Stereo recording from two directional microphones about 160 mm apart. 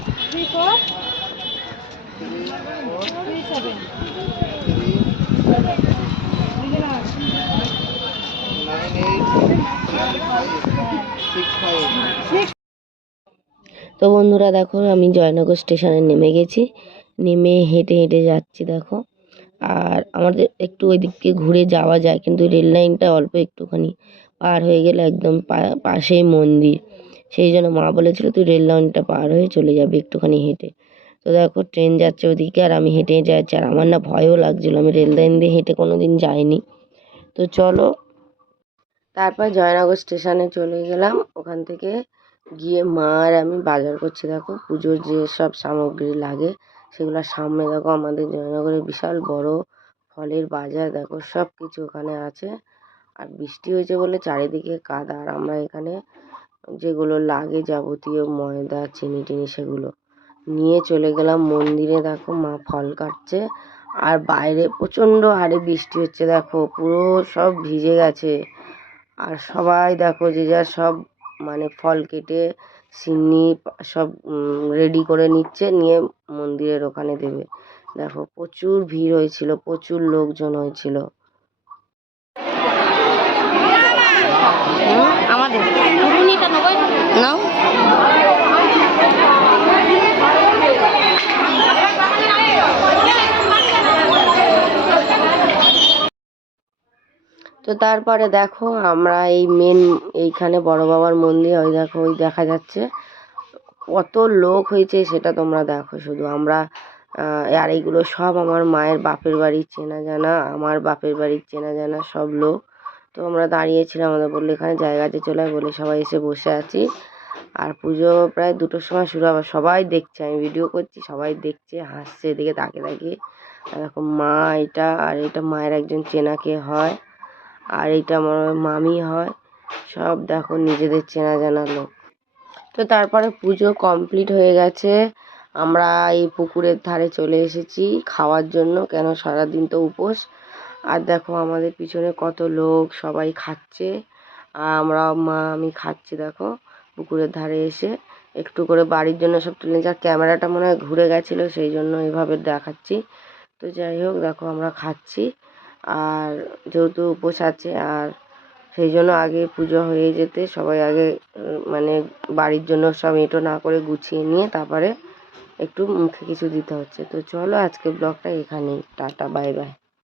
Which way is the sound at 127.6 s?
15° right (ahead or behind).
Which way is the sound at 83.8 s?
45° left (ahead or behind).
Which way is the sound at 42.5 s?
20° right (ahead or behind).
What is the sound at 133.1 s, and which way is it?
Speech, 20° right (ahead or behind).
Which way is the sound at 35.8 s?
35° right (ahead or behind).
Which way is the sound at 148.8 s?
15° right (ahead or behind).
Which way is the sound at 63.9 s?
20° right (ahead or behind).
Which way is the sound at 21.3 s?
40° right (ahead or behind).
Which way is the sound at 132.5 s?
15° right (ahead or behind).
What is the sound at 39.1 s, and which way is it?
Speech, 25° right (ahead or behind).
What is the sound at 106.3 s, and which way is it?
Speech, 15° right (ahead or behind).